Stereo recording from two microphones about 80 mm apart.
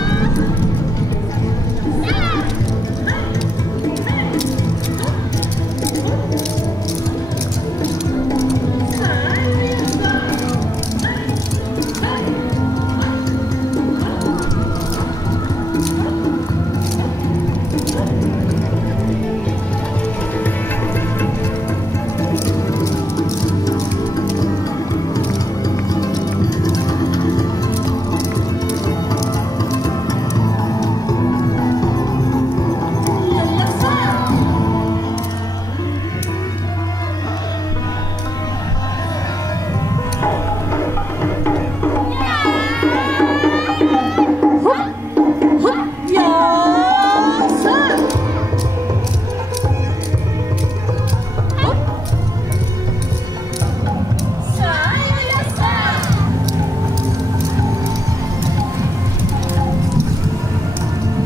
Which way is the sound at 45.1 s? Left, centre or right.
Right.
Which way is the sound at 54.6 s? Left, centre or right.
Right.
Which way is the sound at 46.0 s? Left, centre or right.
Right.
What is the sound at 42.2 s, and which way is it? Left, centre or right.
Music, centre.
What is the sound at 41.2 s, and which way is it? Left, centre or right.
Music, left.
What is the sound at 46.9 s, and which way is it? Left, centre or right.
Music, right.